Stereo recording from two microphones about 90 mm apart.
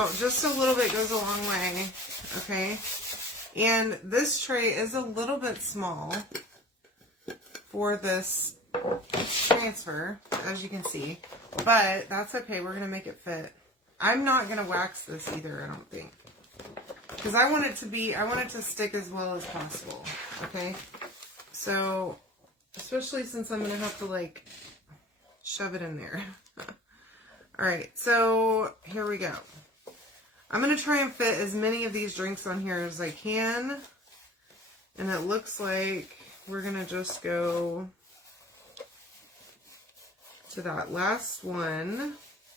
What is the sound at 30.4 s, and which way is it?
Speech, 20° right (ahead or behind).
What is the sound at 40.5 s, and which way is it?
Speech, 5° right (ahead or behind).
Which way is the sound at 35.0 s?
25° right (ahead or behind).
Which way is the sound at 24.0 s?
15° right (ahead or behind).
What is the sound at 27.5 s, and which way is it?
Speech, 20° right (ahead or behind).